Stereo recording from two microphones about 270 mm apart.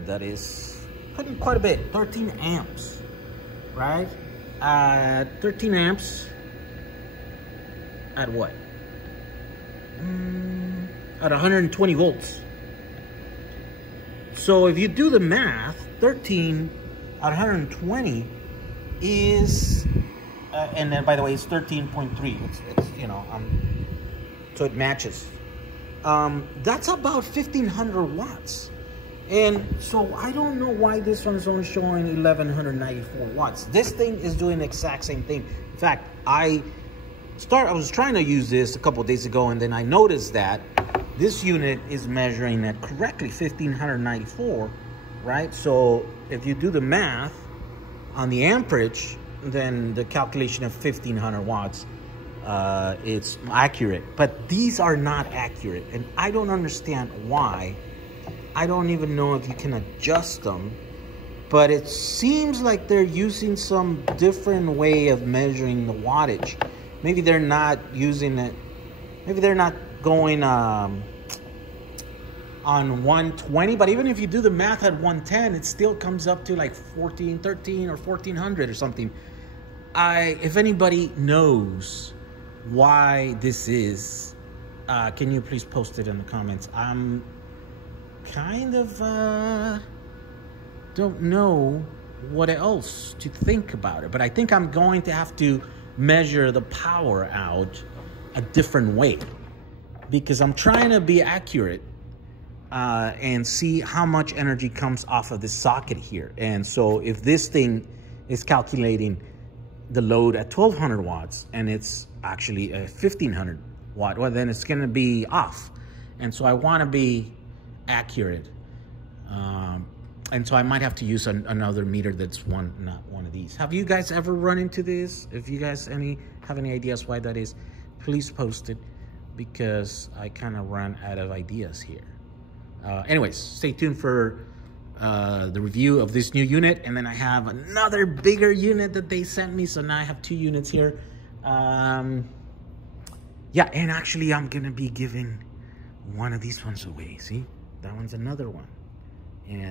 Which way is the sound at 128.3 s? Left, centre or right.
Centre.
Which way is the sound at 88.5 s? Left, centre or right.
Right.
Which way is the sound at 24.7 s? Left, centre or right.
Centre.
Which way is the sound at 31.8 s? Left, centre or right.
Right.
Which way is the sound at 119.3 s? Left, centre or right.
Right.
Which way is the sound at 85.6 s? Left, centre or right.
Right.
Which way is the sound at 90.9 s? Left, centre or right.
Centre.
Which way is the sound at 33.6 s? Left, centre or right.
Centre.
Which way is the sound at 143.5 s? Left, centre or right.
Centre.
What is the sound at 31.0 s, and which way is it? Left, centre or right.
A man's voice, right.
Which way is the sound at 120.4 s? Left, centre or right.
Right.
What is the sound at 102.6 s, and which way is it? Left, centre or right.
Speech, centre.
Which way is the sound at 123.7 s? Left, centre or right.
Centre.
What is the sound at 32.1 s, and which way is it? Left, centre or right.
A man's voice, right.